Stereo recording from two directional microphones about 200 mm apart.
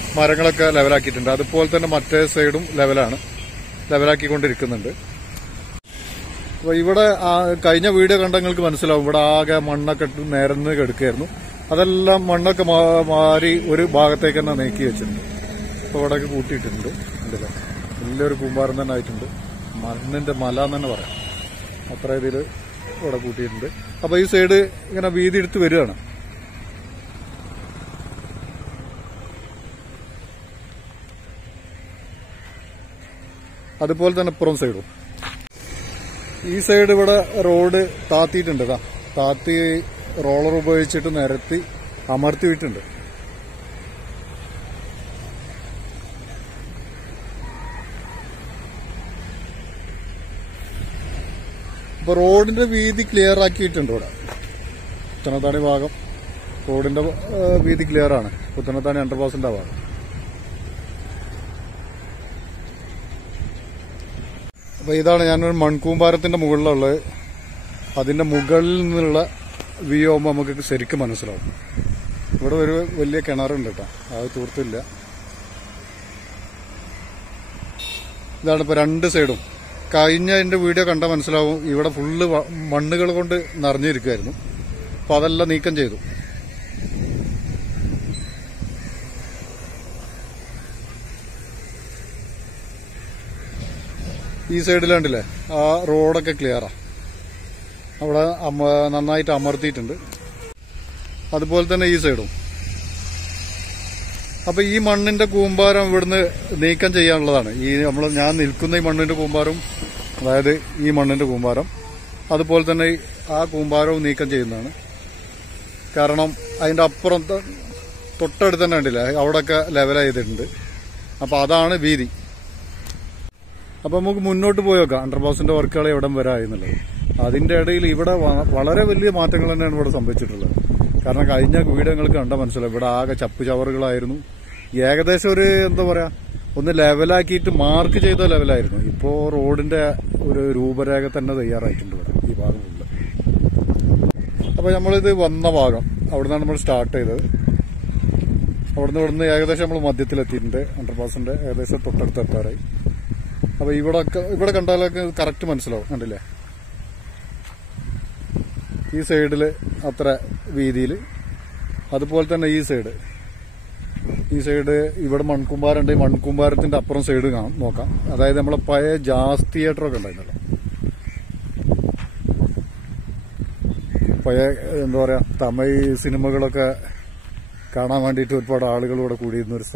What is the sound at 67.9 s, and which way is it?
A man's voice, centre (ahead or behind).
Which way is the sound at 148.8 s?
5° right (ahead or behind).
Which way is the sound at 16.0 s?
Centre (ahead or behind).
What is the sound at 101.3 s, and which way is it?
Speech, centre (ahead or behind).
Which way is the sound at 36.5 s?
10° right (ahead or behind).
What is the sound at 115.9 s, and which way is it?
Speech, 10° left (ahead or behind).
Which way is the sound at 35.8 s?
55° left (ahead or behind).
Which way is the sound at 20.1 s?
5° right (ahead or behind).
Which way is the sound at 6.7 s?
Centre (ahead or behind).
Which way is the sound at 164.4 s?
5° right (ahead or behind).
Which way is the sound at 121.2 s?
Centre (ahead or behind).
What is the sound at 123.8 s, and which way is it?
Speech, 5° right (ahead or behind).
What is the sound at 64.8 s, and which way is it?
A man's voice, centre (ahead or behind).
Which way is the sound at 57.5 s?
15° right (ahead or behind).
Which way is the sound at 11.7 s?
10° right (ahead or behind).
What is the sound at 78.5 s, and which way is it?
A man's voice, centre (ahead or behind).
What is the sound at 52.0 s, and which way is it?
Speech, 25° right (ahead or behind).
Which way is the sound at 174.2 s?
10° right (ahead or behind).